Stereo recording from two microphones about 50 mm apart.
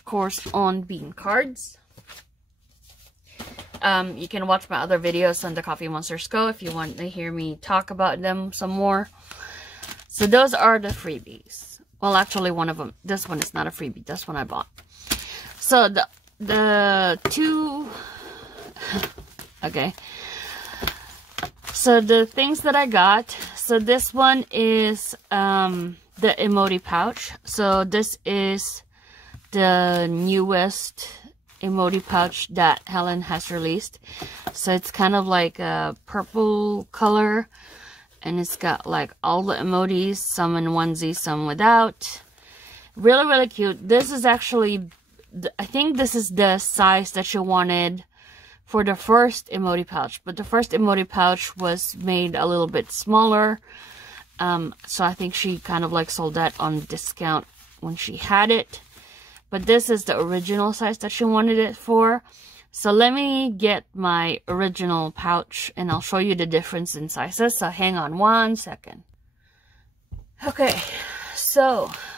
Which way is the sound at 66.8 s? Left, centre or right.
Right.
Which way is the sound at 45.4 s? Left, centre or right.
Right.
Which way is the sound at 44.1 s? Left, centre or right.
Right.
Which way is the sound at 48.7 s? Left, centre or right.
Right.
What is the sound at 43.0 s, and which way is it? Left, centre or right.
Speech, right.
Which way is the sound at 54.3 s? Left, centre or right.
Right.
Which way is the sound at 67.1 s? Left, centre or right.
Centre.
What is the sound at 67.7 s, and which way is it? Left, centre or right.
A woman's voice, right.